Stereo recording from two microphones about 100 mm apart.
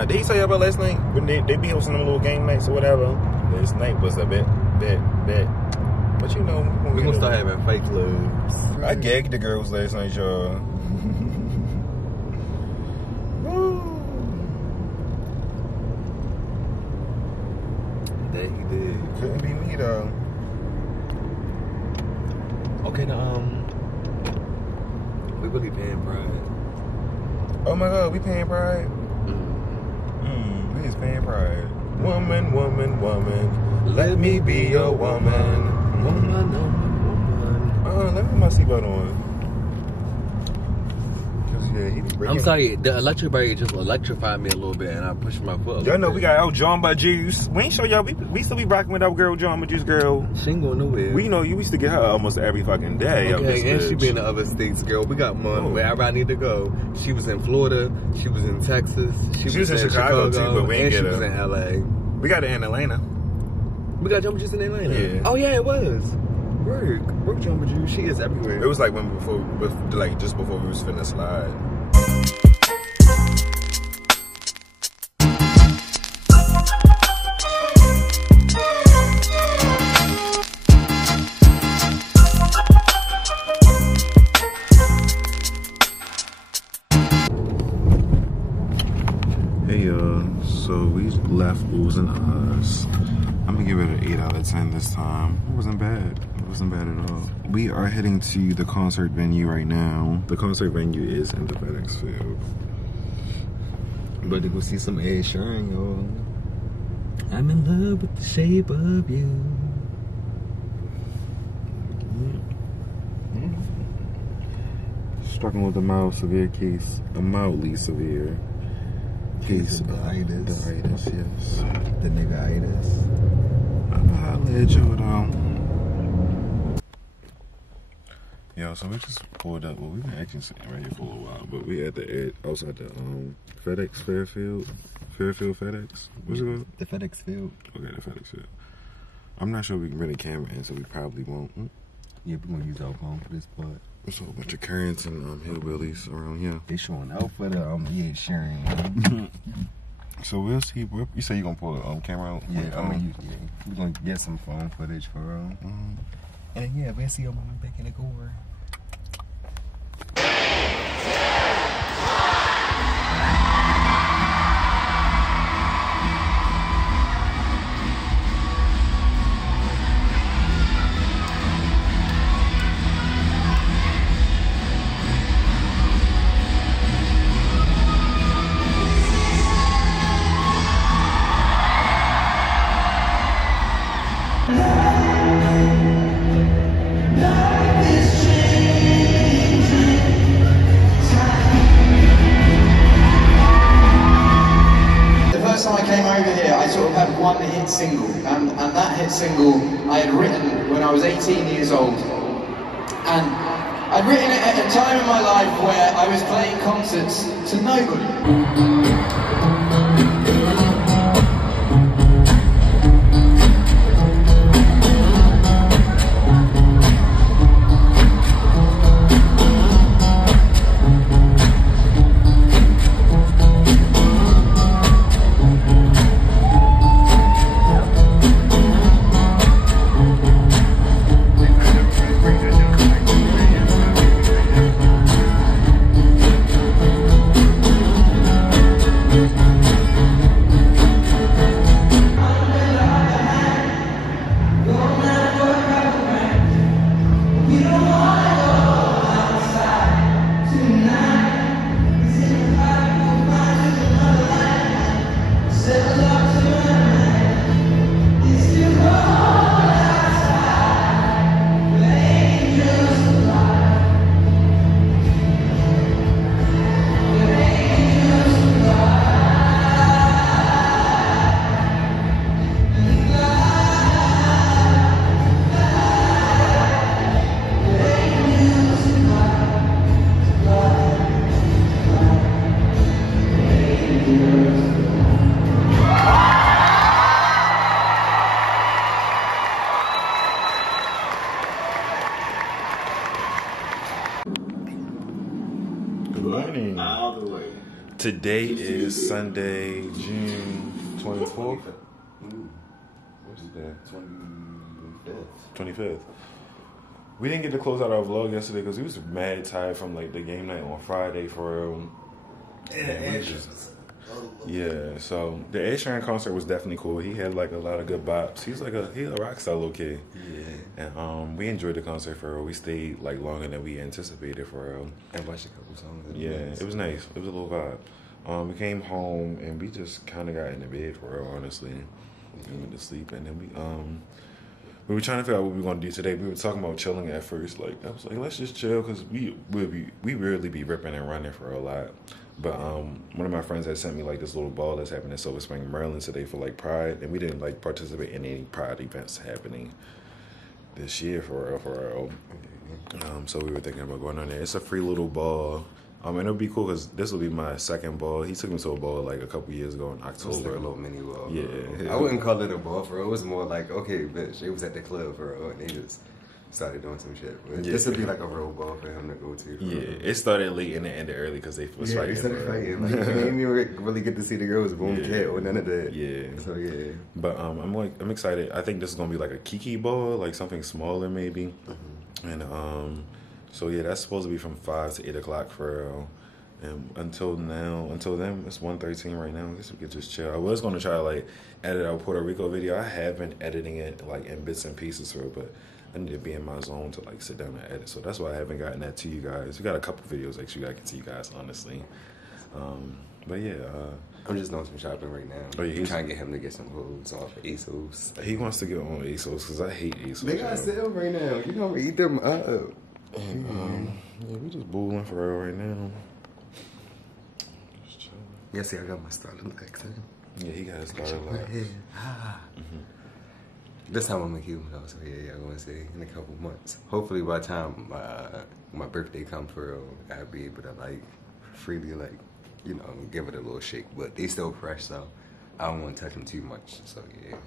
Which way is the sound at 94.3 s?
20° right (ahead or behind).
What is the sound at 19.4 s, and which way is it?
Speech, 15° left (ahead or behind).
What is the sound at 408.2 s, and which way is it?
Speech, 15° right (ahead or behind).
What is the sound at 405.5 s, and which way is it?
Speech, 15° right (ahead or behind).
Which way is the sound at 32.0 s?
20° left (ahead or behind).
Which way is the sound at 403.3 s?
15° right (ahead or behind).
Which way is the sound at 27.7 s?
15° left (ahead or behind).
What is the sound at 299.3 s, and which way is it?
A man's voice, 15° left (ahead or behind).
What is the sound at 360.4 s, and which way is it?
A man's voice, 15° left (ahead or behind).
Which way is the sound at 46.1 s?
20° left (ahead or behind).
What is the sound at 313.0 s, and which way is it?
Speech, 15° right (ahead or behind).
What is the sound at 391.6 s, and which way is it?
Speech, 5° right (ahead or behind).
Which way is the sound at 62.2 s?
15° left (ahead or behind).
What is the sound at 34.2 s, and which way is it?
Mantra, 20° left (ahead or behind).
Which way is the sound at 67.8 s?
20° right (ahead or behind).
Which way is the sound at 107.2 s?
15° right (ahead or behind).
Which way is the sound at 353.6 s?
10° right (ahead or behind).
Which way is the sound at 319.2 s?
10° right (ahead or behind).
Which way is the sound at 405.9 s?
10° left (ahead or behind).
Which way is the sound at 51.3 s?
20° left (ahead or behind).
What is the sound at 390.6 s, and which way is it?
Speech, 5° left (ahead or behind).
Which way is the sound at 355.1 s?
Centre (ahead or behind).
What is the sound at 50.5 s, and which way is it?
Speech, 20° right (ahead or behind).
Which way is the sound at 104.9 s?
20° right (ahead or behind).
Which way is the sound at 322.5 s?
15° right (ahead or behind).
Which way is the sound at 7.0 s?
20° right (ahead or behind).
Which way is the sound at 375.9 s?
5° right (ahead or behind).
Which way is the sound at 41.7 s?
15° left (ahead or behind).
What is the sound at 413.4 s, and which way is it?
Speech, 15° right (ahead or behind).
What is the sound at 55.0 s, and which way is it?
Speech, 20° right (ahead or behind).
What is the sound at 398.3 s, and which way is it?
Speech, 5° right (ahead or behind).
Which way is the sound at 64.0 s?
20° right (ahead or behind).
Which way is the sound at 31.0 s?
20° left (ahead or behind).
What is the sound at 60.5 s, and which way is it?
Speech, 20° left (ahead or behind).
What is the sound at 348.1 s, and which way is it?
Speech, 5° right (ahead or behind).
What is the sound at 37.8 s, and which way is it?
Mantra, 20° left (ahead or behind).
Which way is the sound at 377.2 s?
Centre (ahead or behind).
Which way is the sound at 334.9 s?
5° right (ahead or behind).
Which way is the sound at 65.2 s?
15° right (ahead or behind).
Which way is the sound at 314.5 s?
10° left (ahead or behind).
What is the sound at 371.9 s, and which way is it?
A man's voice, 15° left (ahead or behind).